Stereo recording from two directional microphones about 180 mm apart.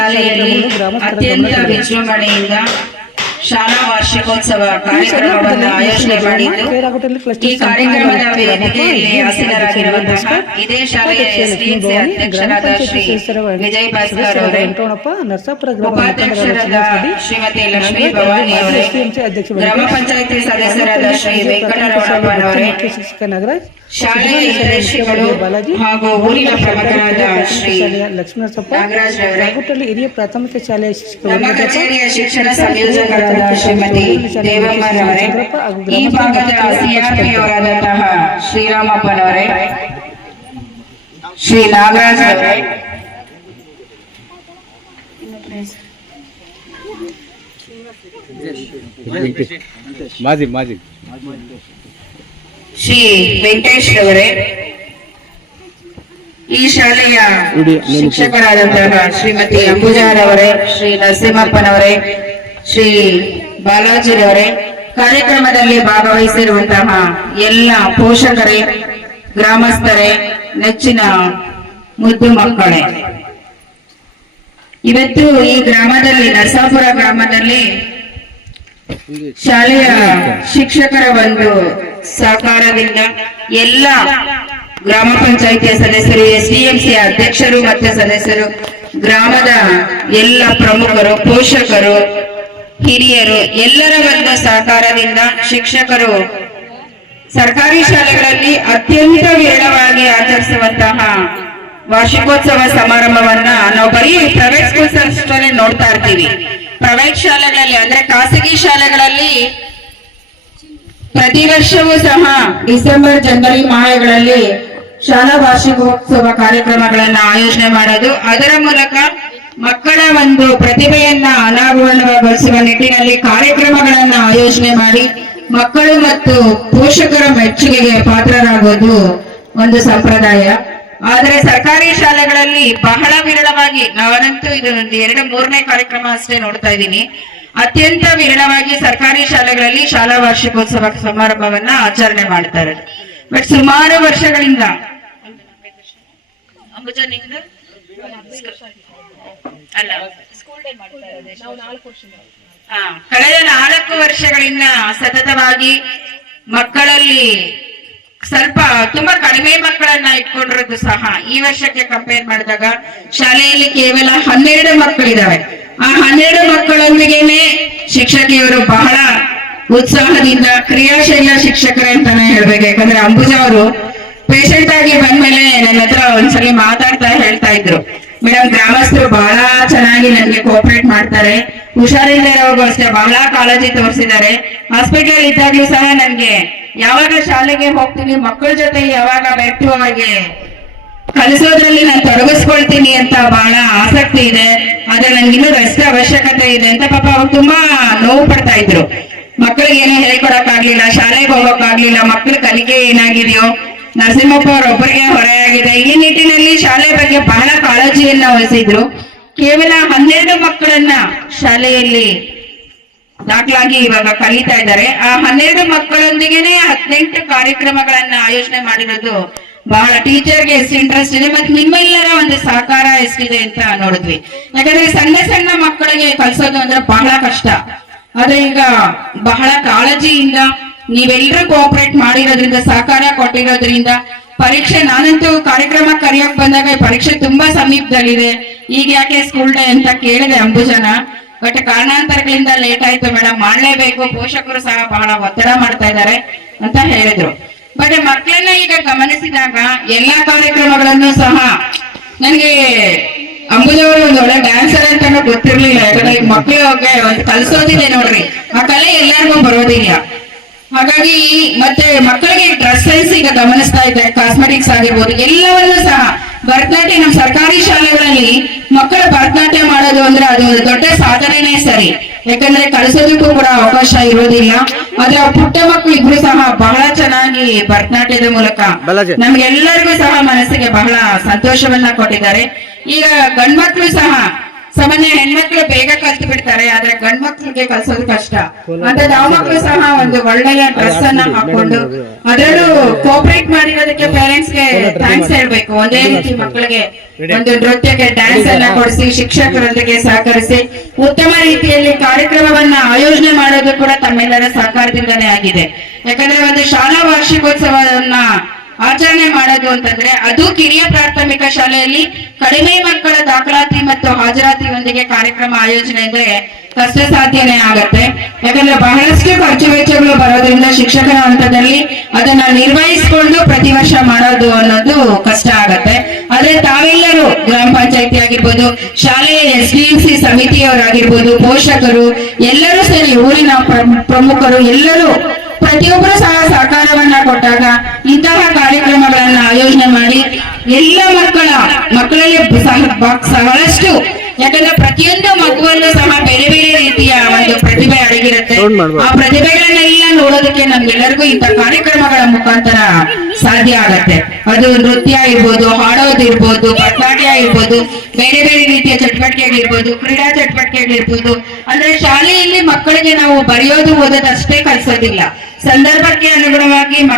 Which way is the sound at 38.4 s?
5° left (ahead or behind).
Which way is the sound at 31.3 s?
65° left (ahead or behind).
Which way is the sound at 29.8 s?
40° left (ahead or behind).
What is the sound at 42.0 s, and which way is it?
A man's voice, 5° left (ahead or behind).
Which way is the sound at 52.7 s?
40° left (ahead or behind).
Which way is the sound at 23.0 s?
40° left (ahead or behind).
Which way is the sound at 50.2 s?
45° right (ahead or behind).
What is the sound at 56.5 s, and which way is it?
A man's voice, 65° left (ahead or behind).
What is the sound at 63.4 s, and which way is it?
A man's voice, 40° left (ahead or behind).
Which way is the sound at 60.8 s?
15° left (ahead or behind).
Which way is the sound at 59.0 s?
70° left (ahead or behind).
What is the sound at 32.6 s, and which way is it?
A man's voice, 45° left (ahead or behind).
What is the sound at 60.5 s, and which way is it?
A man's voice, 30° left (ahead or behind).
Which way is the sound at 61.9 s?
65° left (ahead or behind).